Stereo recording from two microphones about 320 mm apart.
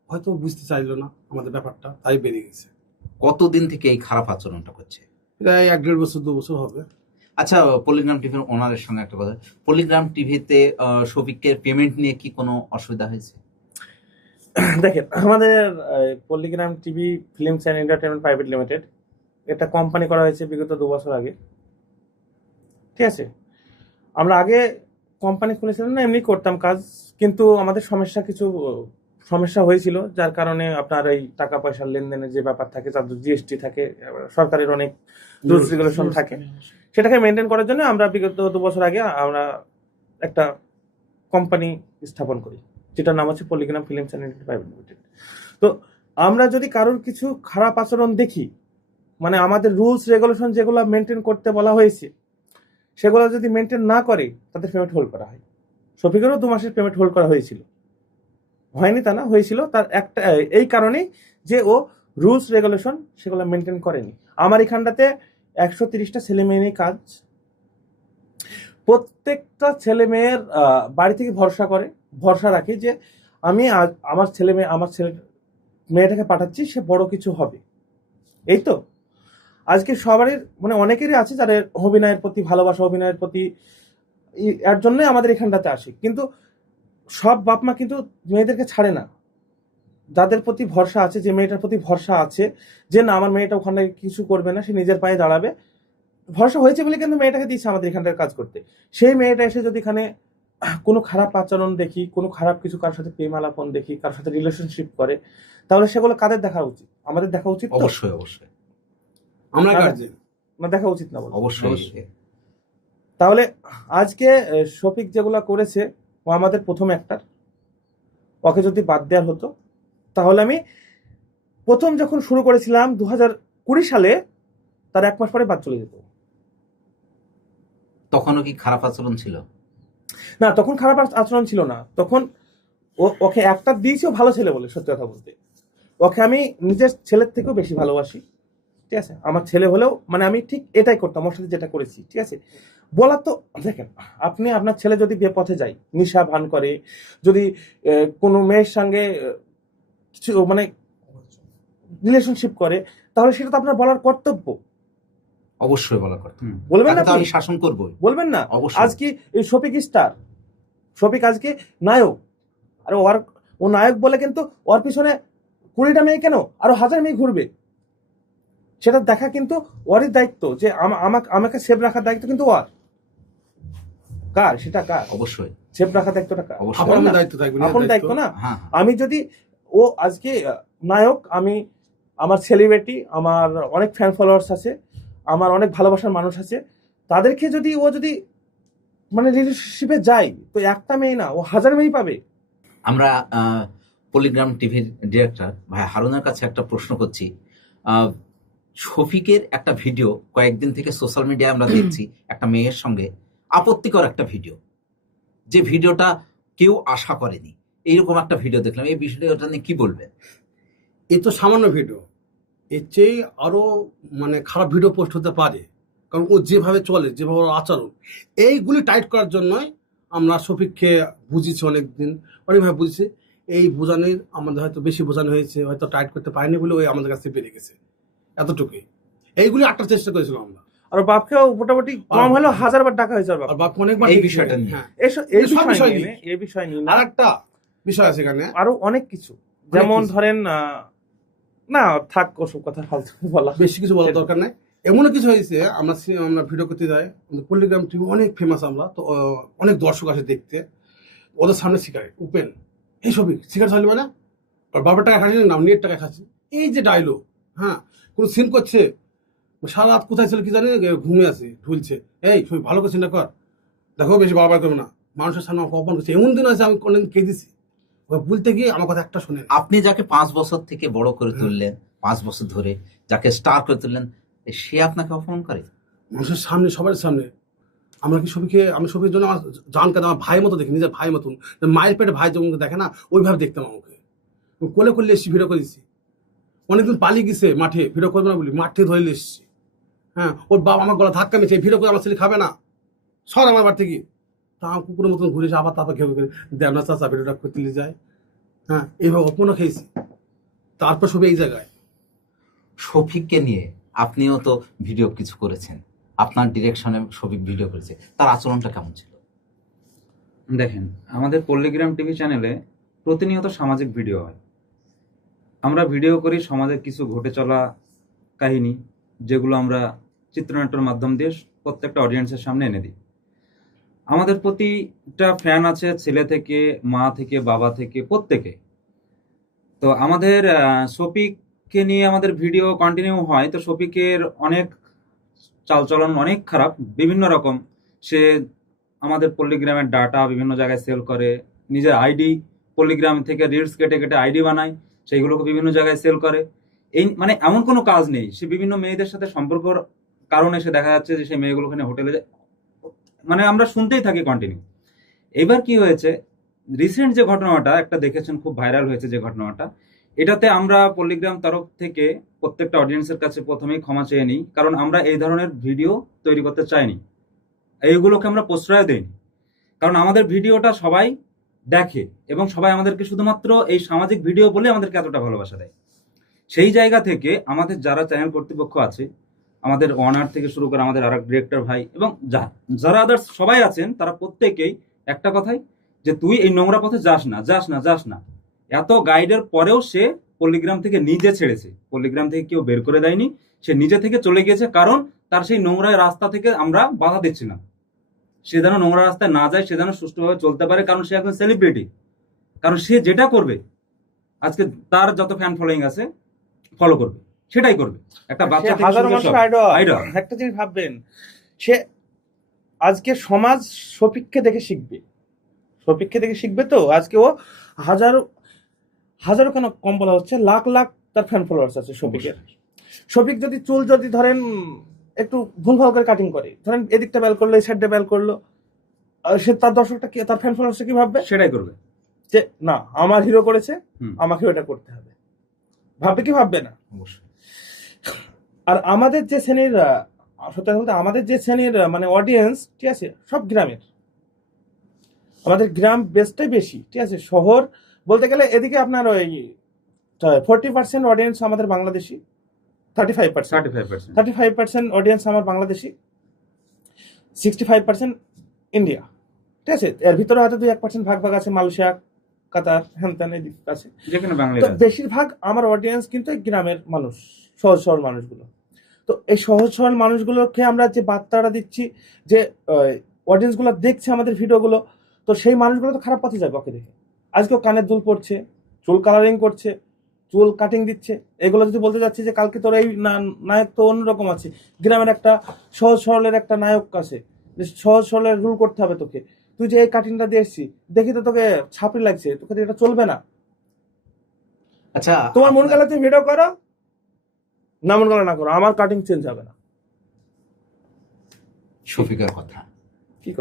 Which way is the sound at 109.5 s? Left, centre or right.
Right.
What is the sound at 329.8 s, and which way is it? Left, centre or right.
Speech, left.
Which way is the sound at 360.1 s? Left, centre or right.
Left.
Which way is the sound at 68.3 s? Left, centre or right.
Centre.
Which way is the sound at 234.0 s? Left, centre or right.
Left.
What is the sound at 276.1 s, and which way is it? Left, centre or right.
A man's voice, right.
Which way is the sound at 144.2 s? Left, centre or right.
Centre.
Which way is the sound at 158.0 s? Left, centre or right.
Centre.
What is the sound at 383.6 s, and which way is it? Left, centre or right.
Speech, left.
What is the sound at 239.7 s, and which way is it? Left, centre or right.
Speech, centre.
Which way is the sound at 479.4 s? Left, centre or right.
Centre.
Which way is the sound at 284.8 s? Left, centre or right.
Right.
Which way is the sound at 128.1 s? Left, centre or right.
Left.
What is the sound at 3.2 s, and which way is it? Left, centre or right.
Speech, left.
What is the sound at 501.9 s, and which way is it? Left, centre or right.
Speech, left.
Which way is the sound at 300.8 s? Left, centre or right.
Right.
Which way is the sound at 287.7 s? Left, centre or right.
Right.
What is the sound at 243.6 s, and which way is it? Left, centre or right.
Speech, right.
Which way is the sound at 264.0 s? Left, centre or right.
Right.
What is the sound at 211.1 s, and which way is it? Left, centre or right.
Speech, right.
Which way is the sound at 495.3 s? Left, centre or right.
Centre.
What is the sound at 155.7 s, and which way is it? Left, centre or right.
Speech, left.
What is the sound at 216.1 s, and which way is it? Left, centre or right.
A man's voice, right.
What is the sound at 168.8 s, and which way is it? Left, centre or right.
Speech, centre.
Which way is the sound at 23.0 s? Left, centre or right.
Centre.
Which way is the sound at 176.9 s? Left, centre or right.
Right.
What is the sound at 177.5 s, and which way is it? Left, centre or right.
Speech, centre.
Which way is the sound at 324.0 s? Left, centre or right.
Left.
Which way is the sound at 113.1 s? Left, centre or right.
Centre.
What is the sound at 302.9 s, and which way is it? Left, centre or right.
Speech, left.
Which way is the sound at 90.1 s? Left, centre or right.
Centre.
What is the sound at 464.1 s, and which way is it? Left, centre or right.
Speech, left.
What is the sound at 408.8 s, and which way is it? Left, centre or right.
A man's voice, centre.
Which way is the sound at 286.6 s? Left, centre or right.
Right.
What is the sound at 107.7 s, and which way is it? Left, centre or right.
Speech, left.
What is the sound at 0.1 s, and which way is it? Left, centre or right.
Speech, right.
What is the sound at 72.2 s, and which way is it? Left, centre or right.
Speech, centre.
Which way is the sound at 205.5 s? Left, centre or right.
Left.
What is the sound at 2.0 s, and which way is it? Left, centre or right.
Speech, right.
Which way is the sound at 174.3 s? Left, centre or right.
Centre.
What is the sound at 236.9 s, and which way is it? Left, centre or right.
A man's voice, right.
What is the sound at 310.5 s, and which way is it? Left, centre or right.
Speech, left.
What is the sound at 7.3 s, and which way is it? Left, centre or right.
Speech, left.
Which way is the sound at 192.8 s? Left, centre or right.
Left.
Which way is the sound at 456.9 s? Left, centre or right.
Centre.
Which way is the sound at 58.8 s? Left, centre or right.
Centre.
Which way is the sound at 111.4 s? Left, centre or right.
Left.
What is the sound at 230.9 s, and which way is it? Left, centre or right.
Speech, centre.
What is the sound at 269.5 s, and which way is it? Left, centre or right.
Speech, left.